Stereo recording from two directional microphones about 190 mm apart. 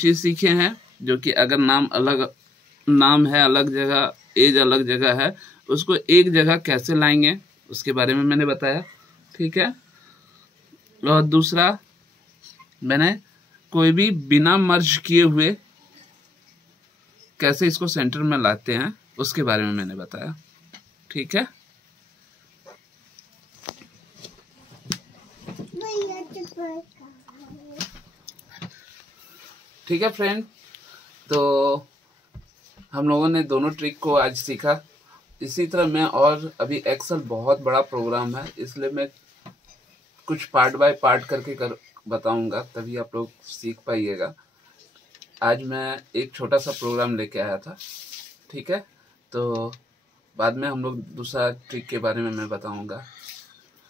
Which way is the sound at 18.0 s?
10° right (ahead or behind).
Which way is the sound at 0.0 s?
15° right (ahead or behind).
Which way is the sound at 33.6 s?
20° right (ahead or behind).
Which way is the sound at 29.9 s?
25° right (ahead or behind).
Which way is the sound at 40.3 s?
15° right (ahead or behind).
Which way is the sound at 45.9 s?
10° right (ahead or behind).